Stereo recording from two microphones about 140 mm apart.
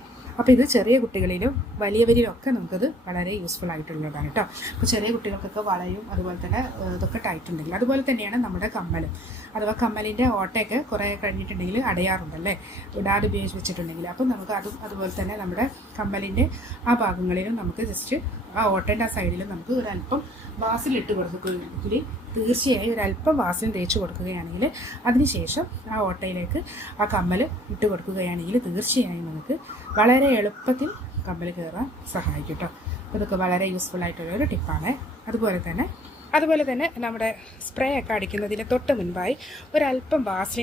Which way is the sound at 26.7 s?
15° right (ahead or behind).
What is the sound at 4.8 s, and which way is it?
Speech, 35° right (ahead or behind).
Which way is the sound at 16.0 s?
15° right (ahead or behind).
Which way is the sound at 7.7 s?
20° right (ahead or behind).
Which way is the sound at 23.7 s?
20° right (ahead or behind).